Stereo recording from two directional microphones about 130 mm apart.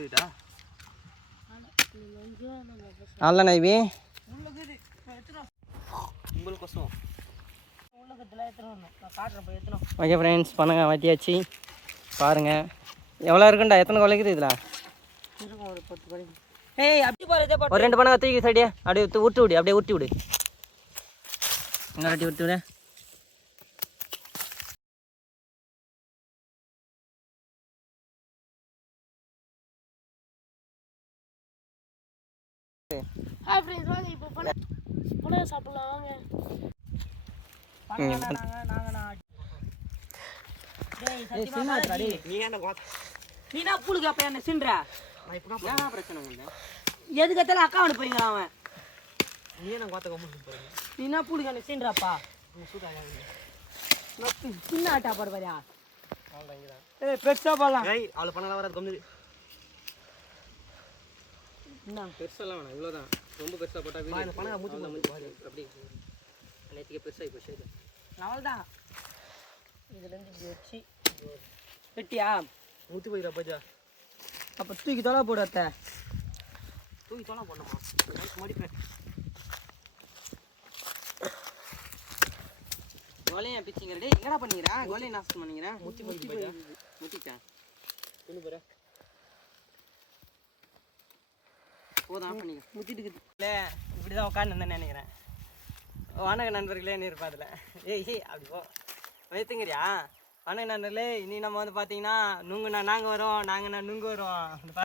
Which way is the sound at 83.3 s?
45° left (ahead or behind).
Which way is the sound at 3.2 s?
10° left (ahead or behind).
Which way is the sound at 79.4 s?
30° left (ahead or behind).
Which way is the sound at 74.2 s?
25° left (ahead or behind).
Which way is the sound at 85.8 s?
40° left (ahead or behind).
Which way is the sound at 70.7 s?
Centre (ahead or behind).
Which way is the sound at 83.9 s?
35° left (ahead or behind).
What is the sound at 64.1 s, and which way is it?
Speech, 30° left (ahead or behind).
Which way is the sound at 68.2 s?
20° left (ahead or behind).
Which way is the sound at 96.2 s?
20° left (ahead or behind).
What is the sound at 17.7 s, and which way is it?
Speech, 15° left (ahead or behind).